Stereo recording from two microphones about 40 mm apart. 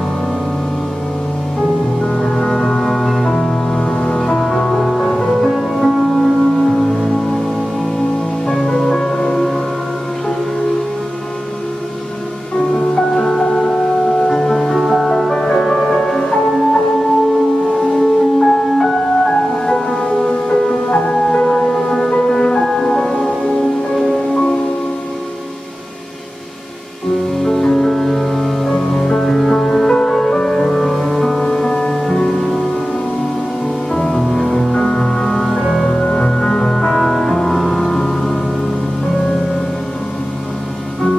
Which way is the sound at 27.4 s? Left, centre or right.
Centre.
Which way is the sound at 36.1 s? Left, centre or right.
Centre.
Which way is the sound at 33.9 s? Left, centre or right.
Centre.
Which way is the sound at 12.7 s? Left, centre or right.
Centre.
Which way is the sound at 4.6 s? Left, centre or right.
Centre.